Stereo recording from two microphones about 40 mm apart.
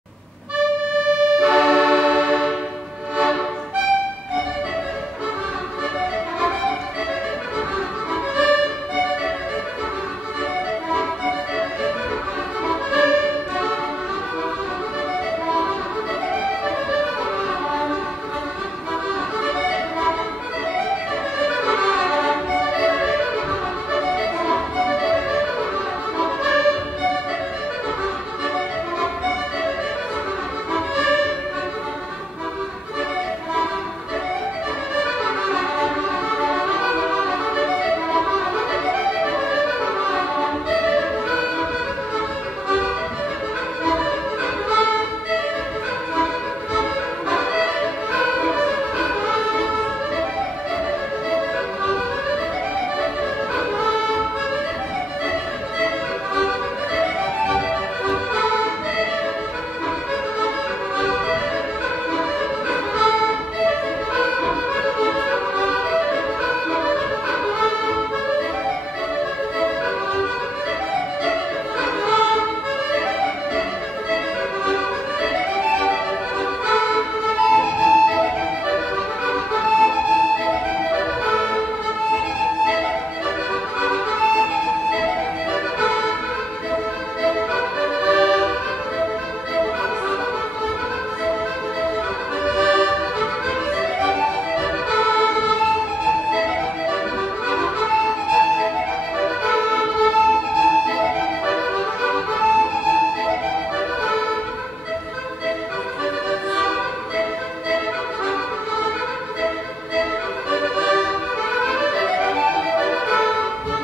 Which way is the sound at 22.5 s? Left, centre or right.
Centre.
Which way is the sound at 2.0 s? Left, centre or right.
Right.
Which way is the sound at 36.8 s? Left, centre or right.
Centre.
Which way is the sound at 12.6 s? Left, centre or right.
Right.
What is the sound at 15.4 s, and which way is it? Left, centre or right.
Music, right.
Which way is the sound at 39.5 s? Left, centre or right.
Right.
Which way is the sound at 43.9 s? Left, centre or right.
Right.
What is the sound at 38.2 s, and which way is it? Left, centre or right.
Music, centre.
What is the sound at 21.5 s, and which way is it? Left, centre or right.
Music, centre.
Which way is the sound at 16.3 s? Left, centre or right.
Centre.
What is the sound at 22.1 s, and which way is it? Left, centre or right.
Music, centre.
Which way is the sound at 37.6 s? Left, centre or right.
Right.